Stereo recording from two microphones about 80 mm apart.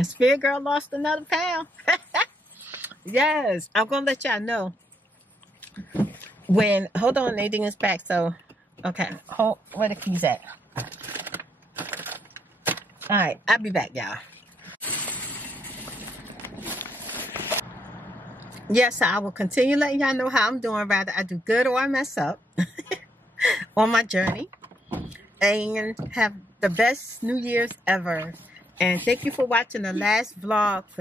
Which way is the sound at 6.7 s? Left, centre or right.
Centre.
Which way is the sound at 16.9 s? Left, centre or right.
Left.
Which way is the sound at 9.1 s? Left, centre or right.
Right.